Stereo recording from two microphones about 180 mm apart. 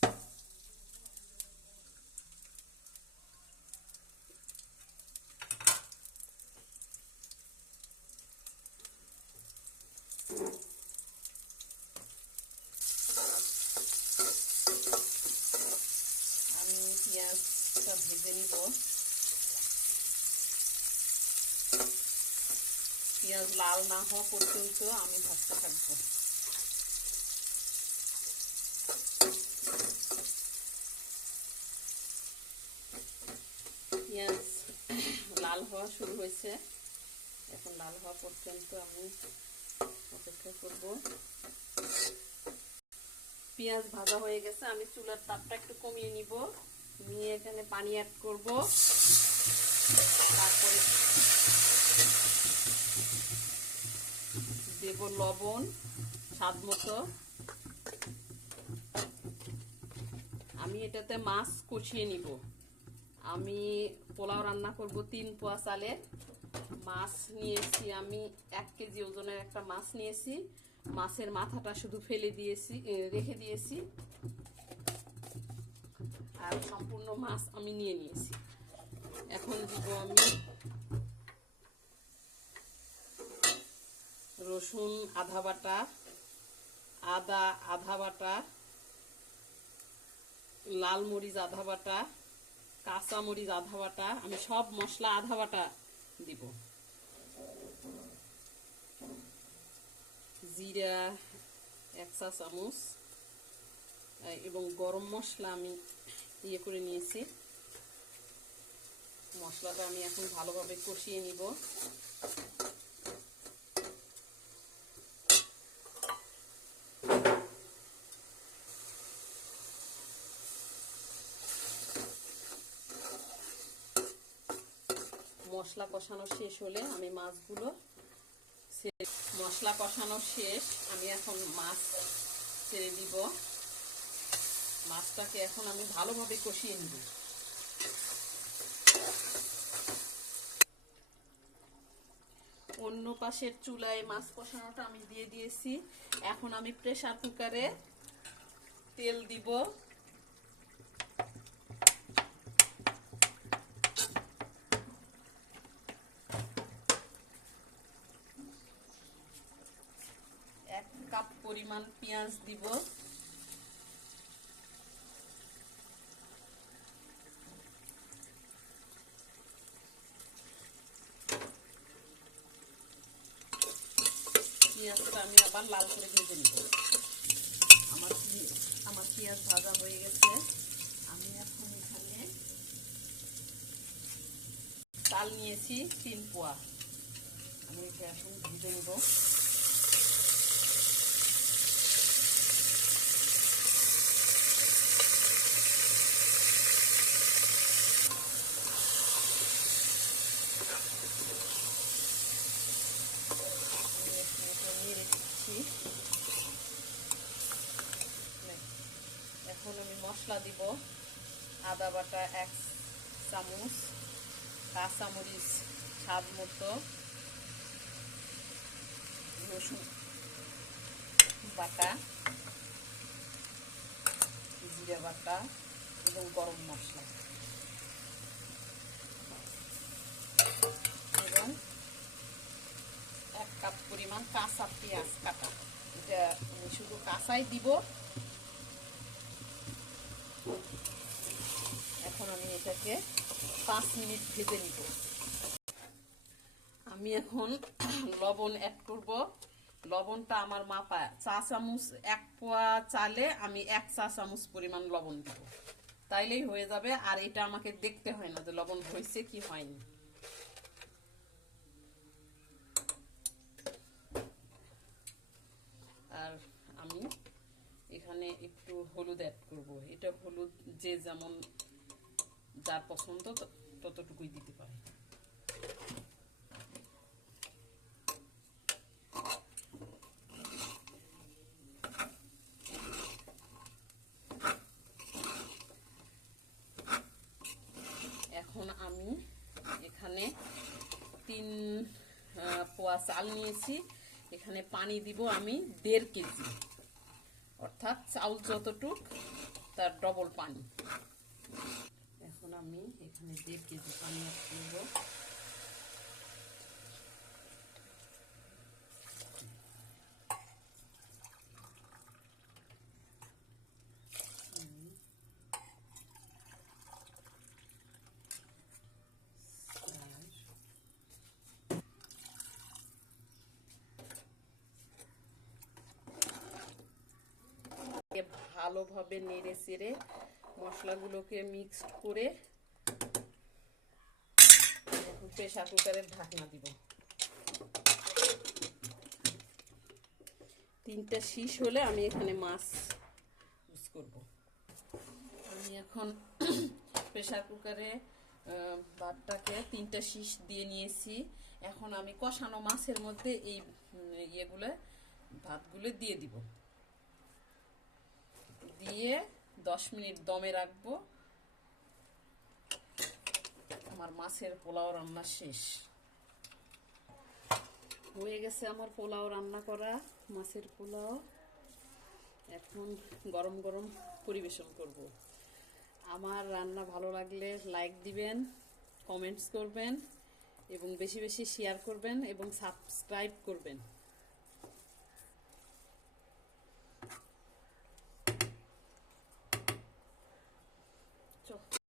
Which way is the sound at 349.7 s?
25° right (ahead or behind).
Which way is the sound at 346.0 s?
25° right (ahead or behind).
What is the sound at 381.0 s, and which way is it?
A woman's voice, 30° right (ahead or behind).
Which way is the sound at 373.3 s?
40° right (ahead or behind).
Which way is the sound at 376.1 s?
35° right (ahead or behind).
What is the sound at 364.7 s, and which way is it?
Speech, 25° right (ahead or behind).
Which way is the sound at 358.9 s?
30° right (ahead or behind).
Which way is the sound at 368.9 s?
45° right (ahead or behind).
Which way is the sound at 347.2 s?
25° right (ahead or behind).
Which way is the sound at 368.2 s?
40° right (ahead or behind).